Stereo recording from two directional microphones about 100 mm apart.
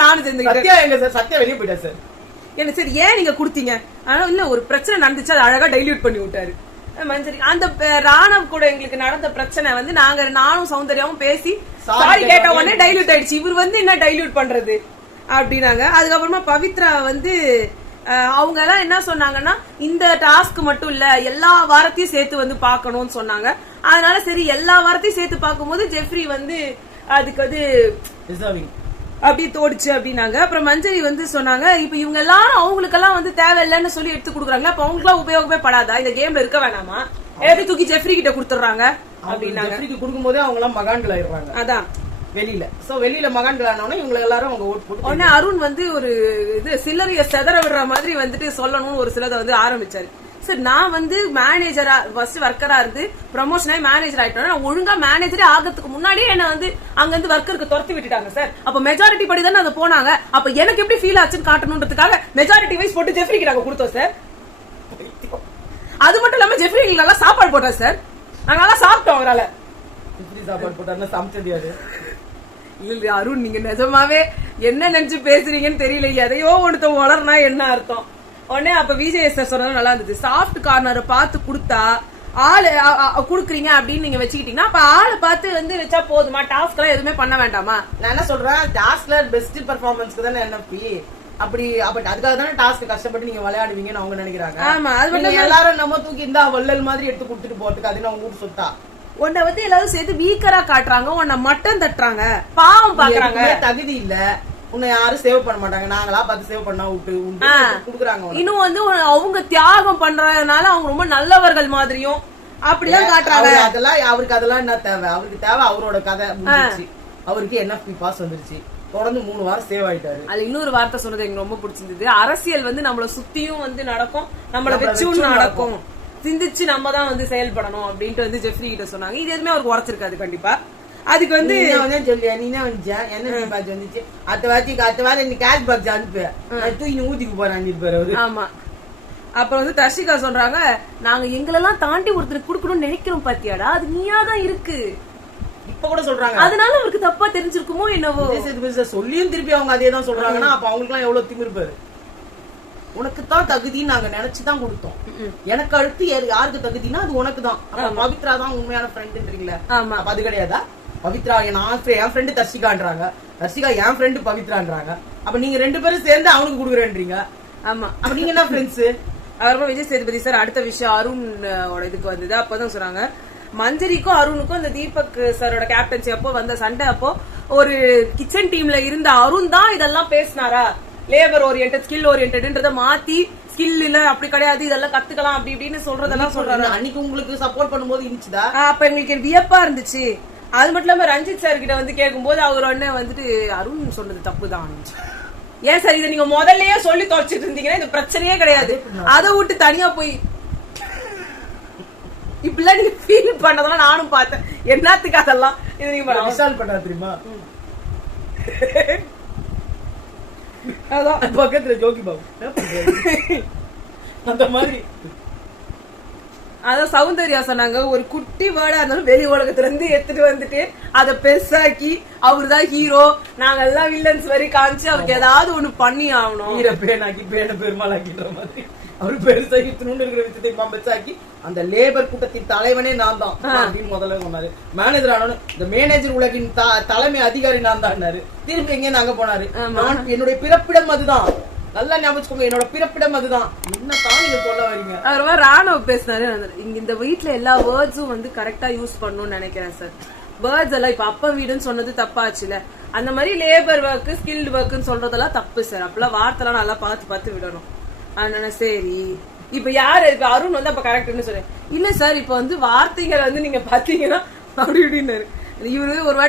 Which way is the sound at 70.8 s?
35° right (ahead or behind).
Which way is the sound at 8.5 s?
10° left (ahead or behind).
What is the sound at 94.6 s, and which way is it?
A woman's voice, 30° left (ahead or behind).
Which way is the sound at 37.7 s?
30° left (ahead or behind).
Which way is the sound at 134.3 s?
30° right (ahead or behind).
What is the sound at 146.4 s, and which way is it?
A woman's voice, 20° left (ahead or behind).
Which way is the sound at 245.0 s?
25° left (ahead or behind).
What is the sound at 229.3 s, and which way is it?
A woman's voice, 40° right (ahead or behind).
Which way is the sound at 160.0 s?
40° right (ahead or behind).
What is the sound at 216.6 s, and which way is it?
A woman's voice, 25° left (ahead or behind).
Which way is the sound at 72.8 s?
20° left (ahead or behind).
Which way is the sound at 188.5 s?
30° left (ahead or behind).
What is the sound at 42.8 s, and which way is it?
Speech, 30° right (ahead or behind).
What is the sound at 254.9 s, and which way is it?
A woman's voice, 30° left (ahead or behind).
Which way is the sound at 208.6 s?
20° left (ahead or behind).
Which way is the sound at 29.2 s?
30° left (ahead or behind).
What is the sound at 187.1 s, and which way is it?
Speech, 40° right (ahead or behind).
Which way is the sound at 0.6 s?
35° right (ahead or behind).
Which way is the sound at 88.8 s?
30° right (ahead or behind).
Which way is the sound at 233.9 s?
35° right (ahead or behind).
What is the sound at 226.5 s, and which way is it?
A woman's voice, 35° right (ahead or behind).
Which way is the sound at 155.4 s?
35° right (ahead or behind).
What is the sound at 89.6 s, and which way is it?
Speech, 35° right (ahead or behind).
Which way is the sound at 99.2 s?
25° left (ahead or behind).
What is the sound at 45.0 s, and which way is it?
A woman's voice, 25° left (ahead or behind).